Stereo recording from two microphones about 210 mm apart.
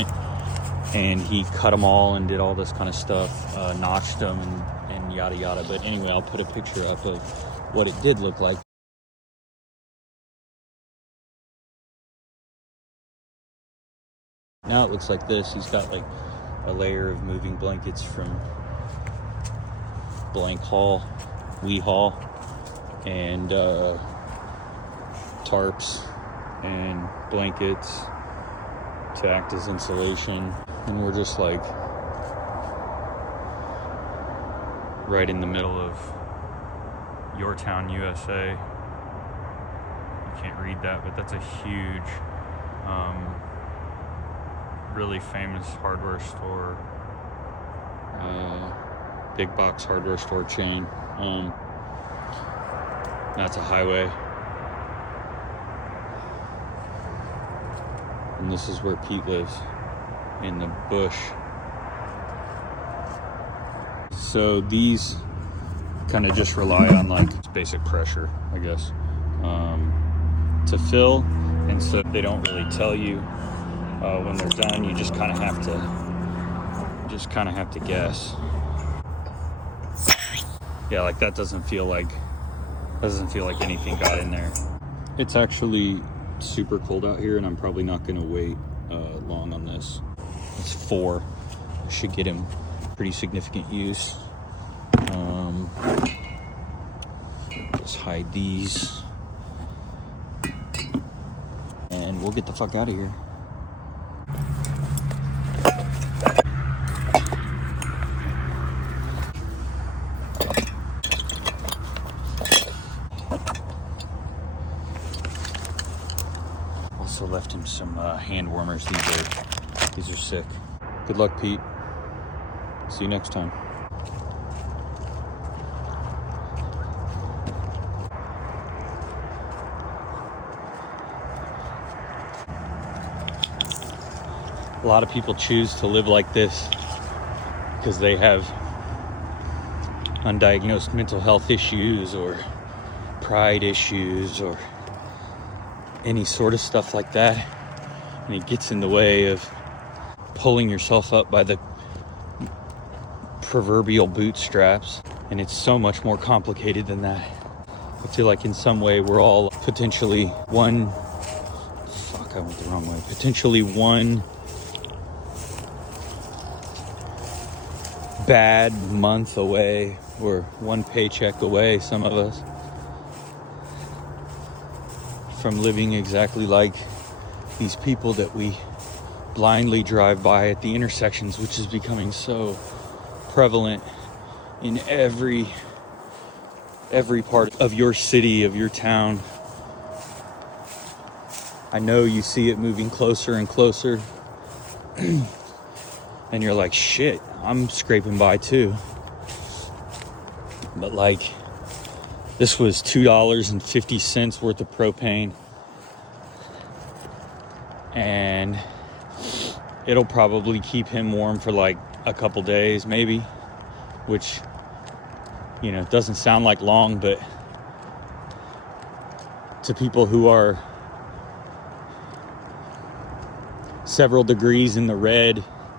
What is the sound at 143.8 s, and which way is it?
Speech, 20° right (ahead or behind).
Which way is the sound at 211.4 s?
25° left (ahead or behind).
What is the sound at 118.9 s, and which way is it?
Speech, centre (ahead or behind).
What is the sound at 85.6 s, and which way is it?
Speech, 50° left (ahead or behind).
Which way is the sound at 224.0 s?
25° left (ahead or behind).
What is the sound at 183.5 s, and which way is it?
Speech, 25° left (ahead or behind).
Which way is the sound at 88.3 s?
15° left (ahead or behind).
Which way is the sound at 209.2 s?
25° left (ahead or behind).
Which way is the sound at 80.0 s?
5° left (ahead or behind).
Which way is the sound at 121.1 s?
50° left (ahead or behind).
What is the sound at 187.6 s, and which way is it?
Speech, 25° left (ahead or behind).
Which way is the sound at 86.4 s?
20° left (ahead or behind).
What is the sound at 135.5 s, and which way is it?
Speech, 25° left (ahead or behind).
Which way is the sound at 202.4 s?
25° left (ahead or behind).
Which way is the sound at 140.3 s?
25° left (ahead or behind).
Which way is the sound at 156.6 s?
25° left (ahead or behind).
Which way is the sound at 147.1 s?
25° left (ahead or behind).